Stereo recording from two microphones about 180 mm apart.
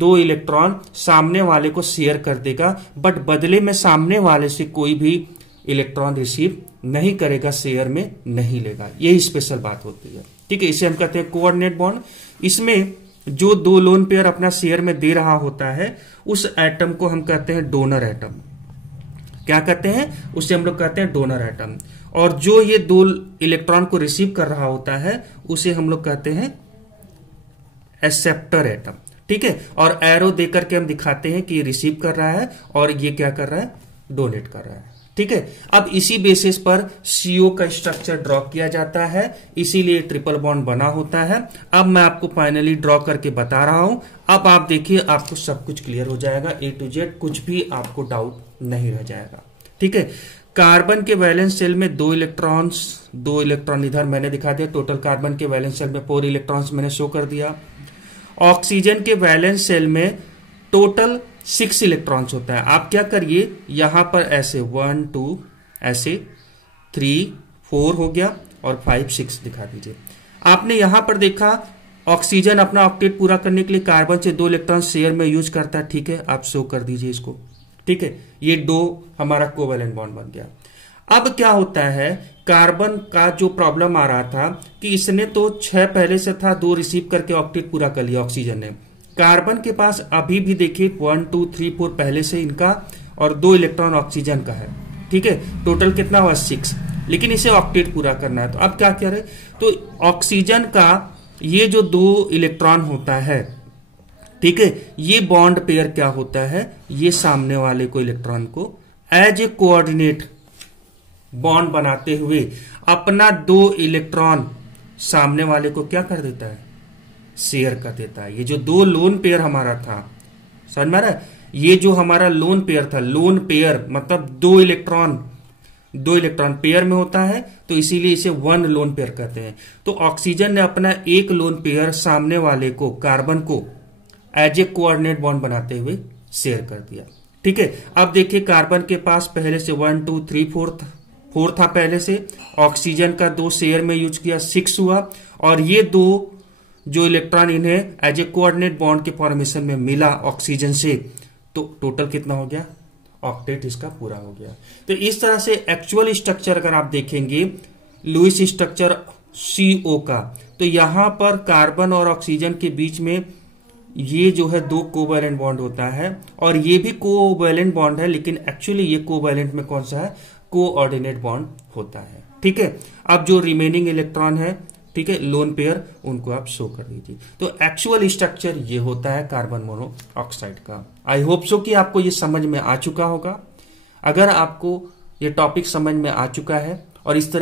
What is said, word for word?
दो इलेक्ट्रॉन सामने वाले को शेयर कर देगा, बट बदले में सामने वाले से कोई भी इलेक्ट्रॉन रिसीव नहीं करेगा, शेयर में नहीं लेगा। यही स्पेशल बात होती है, ठीक है। इसे हम कहते हैं कोऑर्डिनेट बॉन्ड। इसमें जो दो लोन पेयर अपना शेयर में दे रहा होता है उस एटम को हम कहते हैं डोनर एटम। क्या कहते हैं? उसे हम लोग कहते हैं डोनर एटम। और जो ये दो इलेक्ट्रॉन को रिसीव कर रहा होता है उसे हम लोग कहते हैं एक्सेप्टर एटम, ठीक है। और एरो देकर के हम दिखाते हैं कि ये रिसीव कर रहा है और ये क्या कर रहा है? डोनेट कर रहा है, ठीक है। अब इसी बेसिस पर सीओ का स्ट्रक्चर ड्रॉ किया जाता है, इसीलिए ट्रिपल बॉन्ड बना होता है। अब मैं आपको फाइनली ड्रॉ करके बता रहा हूं। अब आप देखिए, आपको सब कुछ क्लियर हो जाएगा, ए टू जेड, कुछ भी आपको डाउट नहीं रह जाएगा, ठीक है। कार्बन के वैलेंस शेल में दो इलेक्ट्रॉन्स, दो इलेक्ट्रॉन इधर मैंने दिखा दिया। टोटल कार्बन के वैलेंस शेल में फोर इलेक्ट्रॉन्स मैंने शो कर दिया। ऑक्सीजन के वैलेंस शेल में टोटल सिक्स इलेक्ट्रॉन्स होता है। आप क्या करिए, यहां पर ऐसे वन टू, ऐसे थ्री फोर हो गया और फाइव सिक्स दिखा दीजिए। आपने यहां पर देखा ऑक्सीजन अपना ऑक्टेट पूरा करने के लिए कार्बन से दो इलेक्ट्रॉन शेयर में यूज करता है, ठीक है। आप शो कर दीजिए इसको, ठीक है। ये दो हमारा कोवैलेंट बॉन्ड बन गया। अब क्या होता है, कार्बन का जो प्रॉब्लम आ रहा था कि इसने तो छह पहले से था, दो रिसीव करके ऑक्टेट पूरा कर लिया ऑक्सीजन ने। कार्बन के पास अभी भी देखिए वन टू थ्री फोर पहले से इनका और दो इलेक्ट्रॉन ऑक्सीजन का है, ठीक है। टोटल कितना हुआ? सिक्स। लेकिन इसे ऑक्टेट पूरा करना है, तो अब क्या करें? तो ऑक्सीजन का ये जो दो इलेक्ट्रॉन होता है, ठीक है, ये बॉन्ड पेयर क्या होता है, ये सामने वाले को इलेक्ट्रॉन को एज ए कोऑर्डिनेट बॉन्ड बनाते हुए अपना दो इलेक्ट्रॉन सामने वाले को क्या कर देता है? शेयर कर देता है। ये जो दो लोन पेयर हमारा था, समझ में आ रहा है? ये जो हमारा लोन पेयर था, लोन पेयर मतलब दो इलेक्ट्रॉन, दो इलेक्ट्रॉन पेयर में होता है, तो इसीलिए इसे वन लोन पेयर कहते हैं। तो ऑक्सीजन ने अपना एक लोन पेयर सामने वाले को, कार्बन को एज ए कोऑर्डिनेट बॉन्ड बनाते हुए शेयर कर दिया, ठीक है। अब देखिए कार्बन के पास पहले से वन टू थ्री फोर था, फोर था पहले से। ऑक्सीजन का दो शेयर में यूज किया, सिक्स हुआ। और ये दो जो इलेक्ट्रॉन इन्हें एज ए कोऑर्डिनेट बॉन्ड के फॉर्मेशन में मिला ऑक्सीजन से, तो टोटल कितना हो गया? ऑक्टेट इसका पूरा हो गया। तो इस तरह से एक्चुअल स्ट्रक्चर अगर आप देखेंगे लुईस स्ट्रक्चर सीओ का, तो यहां पर कार्बन और ऑक्सीजन के बीच में ये जो है दो कोवैलेंट बॉन्ड होता है, और ये भी कोवैलेंट बॉन्ड है, लेकिन एक्चुअली ये कोवैलेंट में कौन सा है? कोऑर्डिनेट बॉन्ड होता है, ठीक है। अब जो रिमेनिंग इलेक्ट्रॉन है, ठीक है, लोन पेयर, उनको आप शो कर दीजिए। तो एक्चुअल स्ट्रक्चर ये होता है कार्बन मोनोऑक्साइड का। आई होप सो कि आपको ये समझ में आ चुका होगा। अगर आपको ये टॉपिक समझ में आ चुका है और इस तरह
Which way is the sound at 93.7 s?
45° right (ahead or behind).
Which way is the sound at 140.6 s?
45° right (ahead or behind).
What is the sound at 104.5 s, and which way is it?
Speech, 45° right (ahead or behind).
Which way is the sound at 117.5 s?
45° right (ahead or behind).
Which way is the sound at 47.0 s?
35° right (ahead or behind).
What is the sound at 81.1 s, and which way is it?
Speech, 45° right (ahead or behind).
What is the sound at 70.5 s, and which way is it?
Speech, 50° right (ahead or behind).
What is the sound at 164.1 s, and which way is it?
Speech, 45° right (ahead or behind).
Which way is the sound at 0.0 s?
35° right (ahead or behind).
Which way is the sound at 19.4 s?
45° right (ahead or behind).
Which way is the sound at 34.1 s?
40° right (ahead or behind).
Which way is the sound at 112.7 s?
55° right (ahead or behind).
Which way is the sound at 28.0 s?
55° right (ahead or behind).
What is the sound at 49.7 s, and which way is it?
Speech, 45° right (ahead or behind).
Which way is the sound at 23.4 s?
50° right (ahead or behind).